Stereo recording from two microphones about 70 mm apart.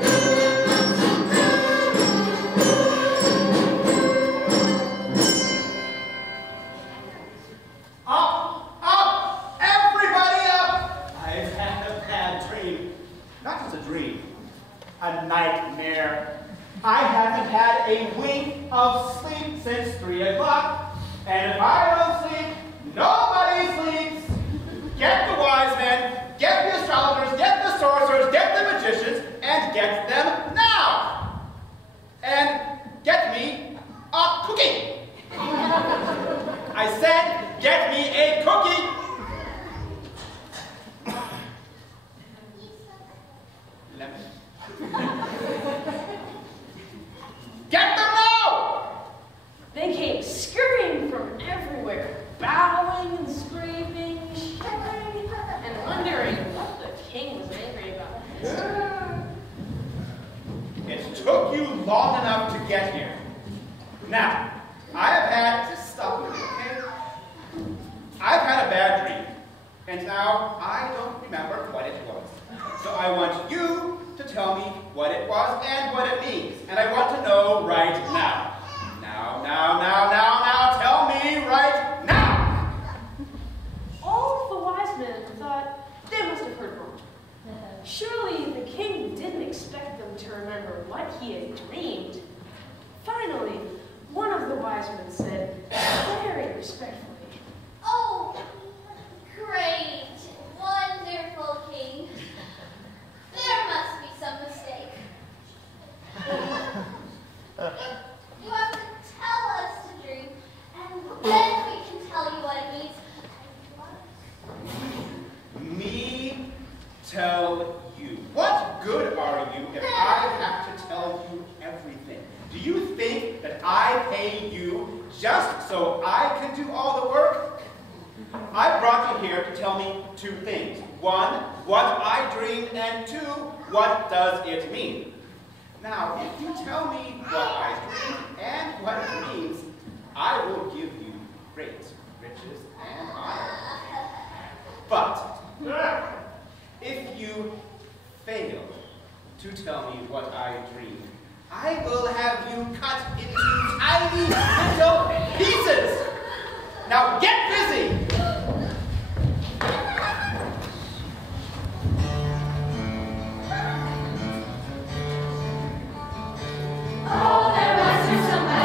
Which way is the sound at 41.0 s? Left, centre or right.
Right.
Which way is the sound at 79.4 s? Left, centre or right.
Centre.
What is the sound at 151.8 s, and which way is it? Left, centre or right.
Speech, centre.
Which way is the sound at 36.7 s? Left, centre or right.
Centre.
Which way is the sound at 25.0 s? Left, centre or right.
Centre.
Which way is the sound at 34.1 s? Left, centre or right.
Centre.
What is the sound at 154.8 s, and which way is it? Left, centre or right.
Speech, centre.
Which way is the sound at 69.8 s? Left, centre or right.
Centre.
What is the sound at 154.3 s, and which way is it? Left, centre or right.
Speech, right.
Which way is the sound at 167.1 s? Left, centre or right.
Centre.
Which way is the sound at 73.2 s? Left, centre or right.
Centre.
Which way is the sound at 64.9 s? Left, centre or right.
Centre.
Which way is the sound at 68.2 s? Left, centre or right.
Centre.